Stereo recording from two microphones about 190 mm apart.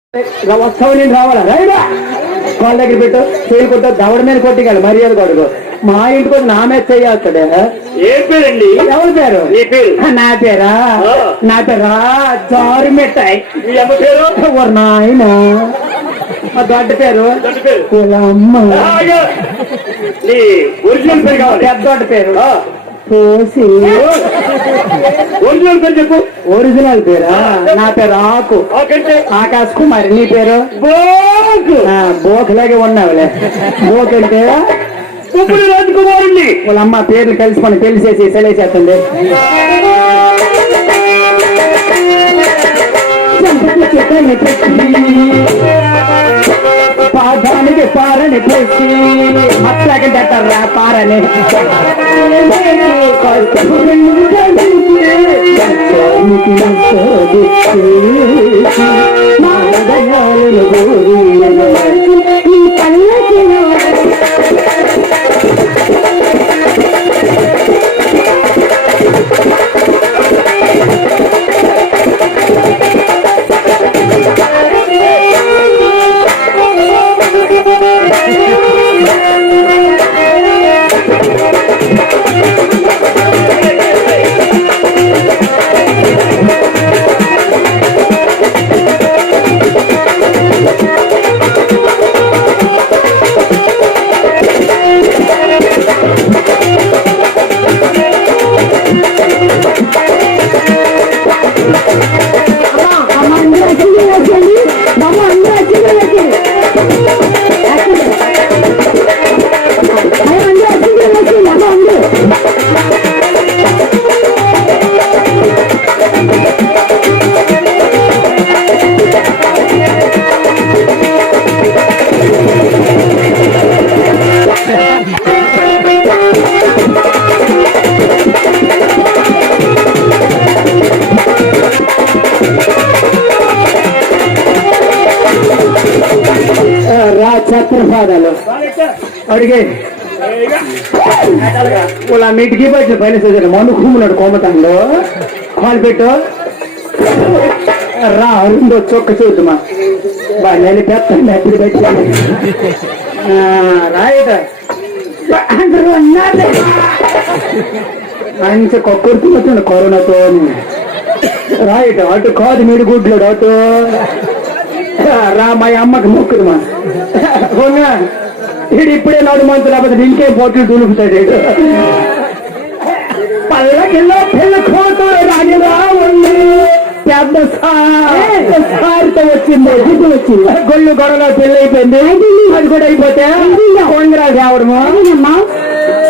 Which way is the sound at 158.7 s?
45° left (ahead or behind).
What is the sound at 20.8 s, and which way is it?
Speech, 40° left (ahead or behind).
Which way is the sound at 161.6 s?
40° left (ahead or behind).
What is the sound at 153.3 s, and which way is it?
A man's voice, 35° left (ahead or behind).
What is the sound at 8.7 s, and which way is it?
Speech, 40° left (ahead or behind).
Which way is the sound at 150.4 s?
40° left (ahead or behind).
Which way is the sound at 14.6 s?
35° left (ahead or behind).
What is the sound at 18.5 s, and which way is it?
Speech, 35° left (ahead or behind).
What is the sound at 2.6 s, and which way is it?
A man's voice, 40° left (ahead or behind).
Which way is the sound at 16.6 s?
40° left (ahead or behind).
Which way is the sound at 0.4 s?
35° left (ahead or behind).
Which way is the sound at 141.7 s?
40° left (ahead or behind).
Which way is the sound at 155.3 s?
45° left (ahead or behind).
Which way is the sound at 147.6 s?
50° left (ahead or behind).